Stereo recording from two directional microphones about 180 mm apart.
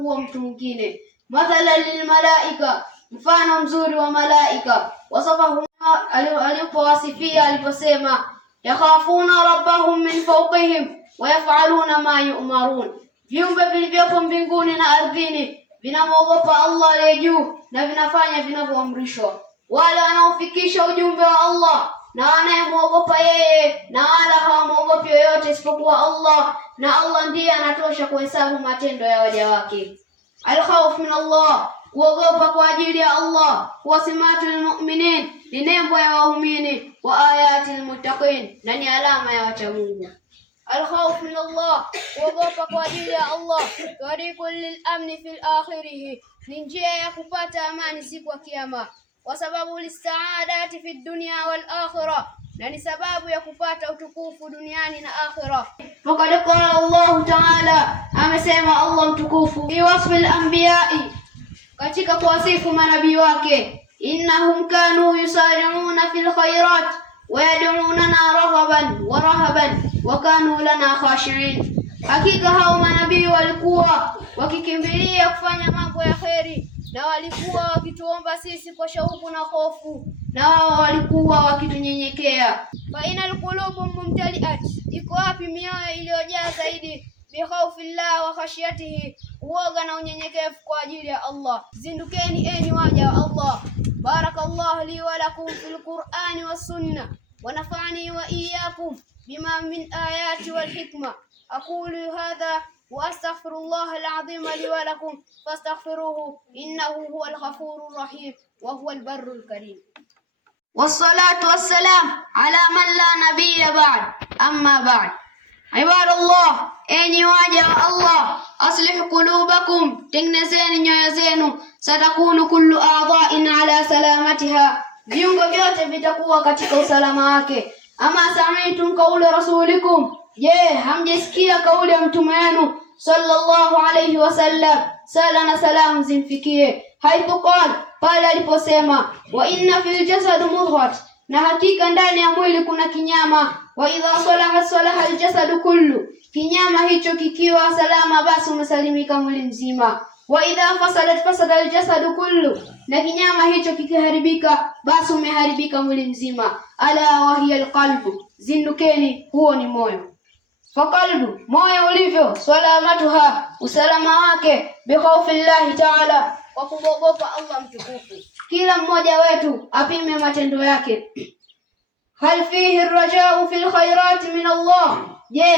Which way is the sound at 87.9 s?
Centre (ahead or behind).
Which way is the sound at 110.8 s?
45° right (ahead or behind).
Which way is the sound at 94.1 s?
5° right (ahead or behind).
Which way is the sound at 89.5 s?
Centre (ahead or behind).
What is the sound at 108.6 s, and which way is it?
Speech, 15° right (ahead or behind).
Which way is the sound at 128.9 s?
20° right (ahead or behind).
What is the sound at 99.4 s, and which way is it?
Speech, 5° right (ahead or behind).